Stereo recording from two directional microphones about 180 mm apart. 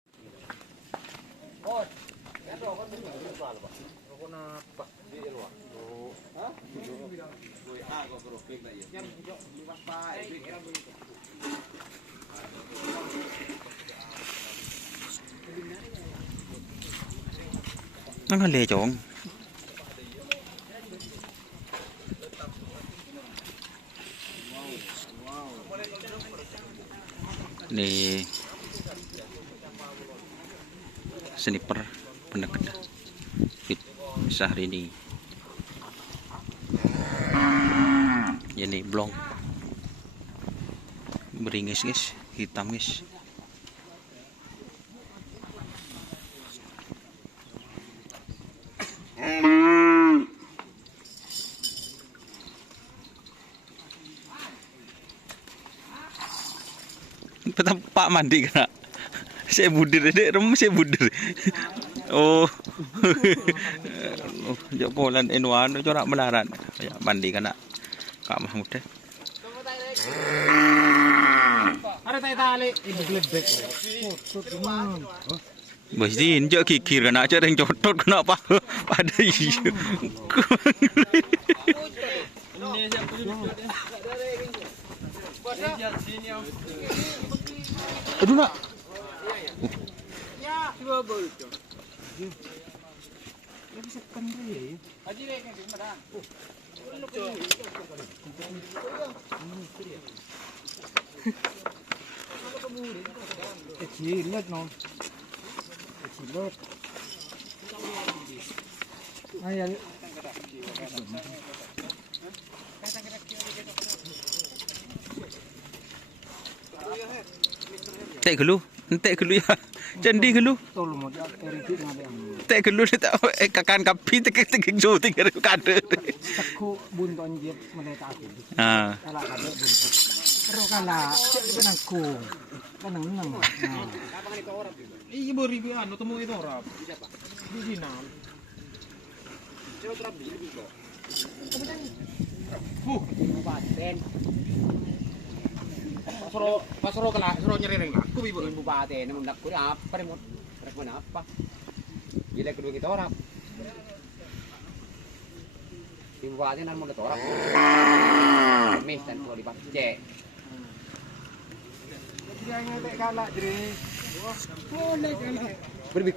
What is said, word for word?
Oh, itu kan bener soal Pak. Rokok apa? Di luar. Oh. Hah? Gue ah kok kerupik lah ya. Yang juga luas Pak, itu kira begitu. Nó hơi lề trộn. Ini sniper pendekat fit Syahrini. Ini blong beringis guys, hitam guys. Tetap Pak mandi kena. Saya budir dek, rum saya budir. Oh. Oh, jok polan enwan corak melarat. Ya mandi kena. Kak Mahmud deh. Ada tali ibu lebek. Bos din jok kikir kena cak yang cotot kena apa? Pada iya. Aduh nak. Ya, coba bol itu. Lebih sekan dia. Haji lek ni mana? Oh. Kecil lihat non. Kecil lihat. Ayah. Tek gelu, entek gelu ya. Candi gelu. Tek gelu tak eh kakan kapi tek tek jo tek kade. Takku bunton jet meneta aku. Ah. Kala kade bunton. Ro kala cek benang ku. Benang nang. Nah. Abang itu orang. Iya beri anu temu itu orang. Siapa? Di sini. Coba terap di kok. Huh, paten. Pasro pasro kena pasro nyering aku ibu ibu paten mundak ku apa remot remot apa gila kedua kita orang ibu paten dan mundak orang mis dan kalau dipakai dia ngetek kalah jadi boleh kalah berbik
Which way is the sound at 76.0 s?
Centre (ahead or behind).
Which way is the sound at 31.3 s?
Centre (ahead or behind).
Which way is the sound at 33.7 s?
Centre (ahead or behind).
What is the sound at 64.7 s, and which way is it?
Speech, 15° left (ahead or behind).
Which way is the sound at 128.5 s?
5° left (ahead or behind).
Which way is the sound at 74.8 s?
15° right (ahead or behind).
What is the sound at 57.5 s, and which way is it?
Speech, 5° right (ahead or behind).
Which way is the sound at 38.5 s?
10° left (ahead or behind).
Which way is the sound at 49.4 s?
10° right (ahead or behind).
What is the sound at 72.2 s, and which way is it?
A man's voice, 5° right (ahead or behind).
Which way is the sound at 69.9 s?
35° left (ahead or behind).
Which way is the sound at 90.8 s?
20° right (ahead or behind).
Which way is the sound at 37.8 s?
55° right (ahead or behind).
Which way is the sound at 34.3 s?
Centre (ahead or behind).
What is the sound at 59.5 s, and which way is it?
Speech, 10° right (ahead or behind).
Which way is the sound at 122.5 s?
5° left (ahead or behind).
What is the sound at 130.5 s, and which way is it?
Speech, 5° left (ahead or behind).